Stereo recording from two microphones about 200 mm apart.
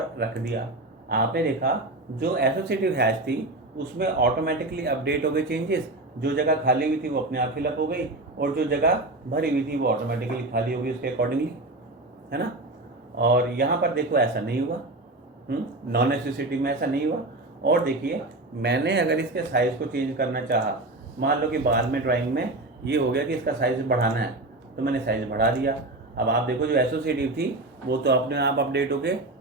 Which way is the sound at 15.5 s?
50° right (ahead or behind).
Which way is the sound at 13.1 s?
50° right (ahead or behind).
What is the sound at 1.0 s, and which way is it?
Speech, 50° right (ahead or behind).